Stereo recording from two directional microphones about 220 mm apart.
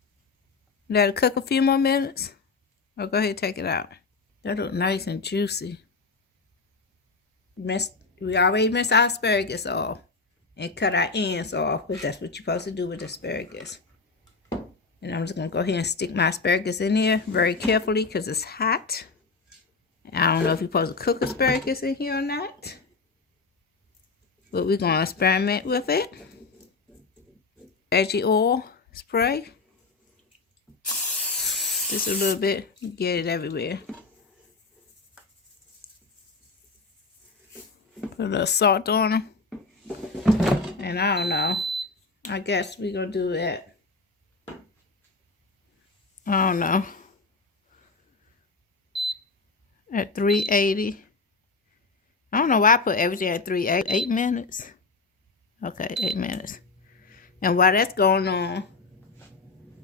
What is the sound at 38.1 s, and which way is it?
Speech, 50° left (ahead or behind).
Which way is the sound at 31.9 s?
40° left (ahead or behind).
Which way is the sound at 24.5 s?
45° left (ahead or behind).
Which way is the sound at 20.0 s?
45° left (ahead or behind).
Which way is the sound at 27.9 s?
50° left (ahead or behind).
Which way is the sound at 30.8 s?
5° left (ahead or behind).